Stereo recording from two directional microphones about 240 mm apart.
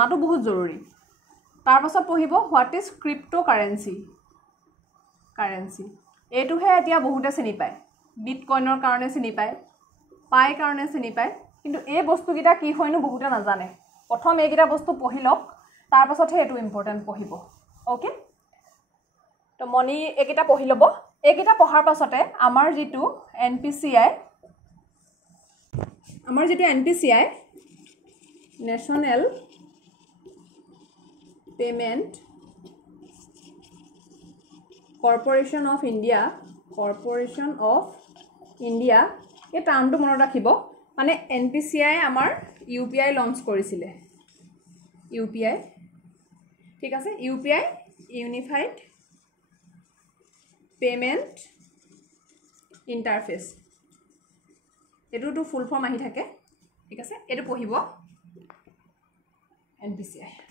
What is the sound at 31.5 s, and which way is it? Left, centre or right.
Speech, left.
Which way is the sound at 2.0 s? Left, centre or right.
Centre.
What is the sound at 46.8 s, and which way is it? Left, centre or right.
A woman's voice, left.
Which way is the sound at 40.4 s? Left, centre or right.
Left.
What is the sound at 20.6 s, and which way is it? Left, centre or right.
A woman's voice, left.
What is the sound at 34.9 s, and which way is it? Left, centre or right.
A woman's voice, left.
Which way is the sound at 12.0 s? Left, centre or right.
Centre.